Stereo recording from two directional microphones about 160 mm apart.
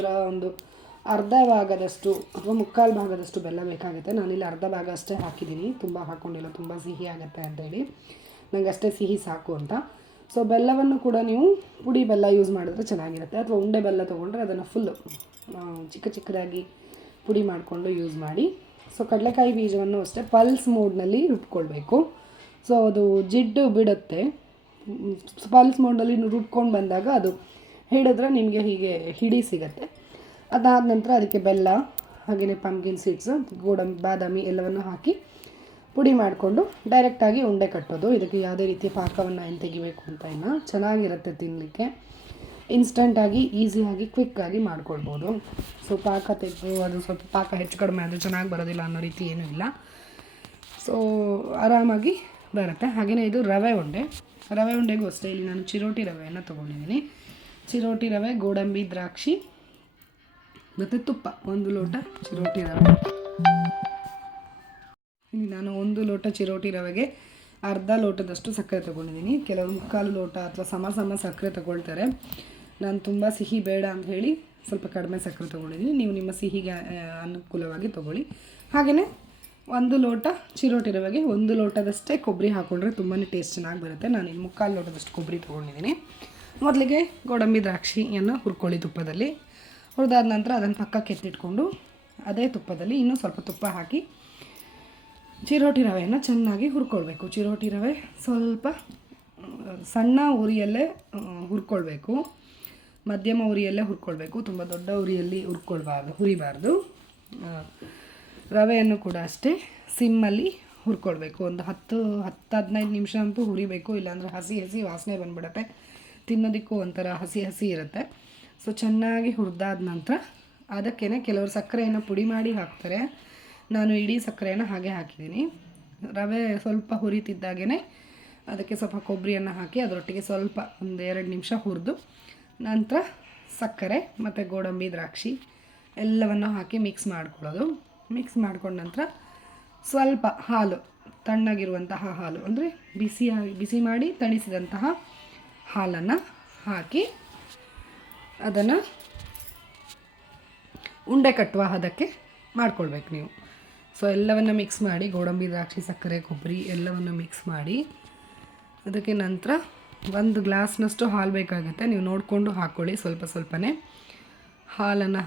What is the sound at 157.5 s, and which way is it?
Speech, 35° right (ahead or behind).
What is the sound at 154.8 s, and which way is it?
Speech, 25° right (ahead or behind).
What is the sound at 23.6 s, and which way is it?
A woman's voice, 30° right (ahead or behind).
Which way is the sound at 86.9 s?
30° right (ahead or behind).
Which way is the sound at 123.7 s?
Centre (ahead or behind).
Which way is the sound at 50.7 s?
35° right (ahead or behind).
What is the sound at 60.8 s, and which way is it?
Speech, 5° left (ahead or behind).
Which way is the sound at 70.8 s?
10° right (ahead or behind).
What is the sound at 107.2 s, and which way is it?
Speech, 25° right (ahead or behind).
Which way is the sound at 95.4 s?
10° right (ahead or behind).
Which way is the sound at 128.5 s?
10° right (ahead or behind).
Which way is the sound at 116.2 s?
10° right (ahead or behind).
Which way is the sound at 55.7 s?
Centre (ahead or behind).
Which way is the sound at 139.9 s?
Centre (ahead or behind).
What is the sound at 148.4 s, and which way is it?
Speech, 25° right (ahead or behind).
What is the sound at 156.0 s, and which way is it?
Speech, 50° right (ahead or behind).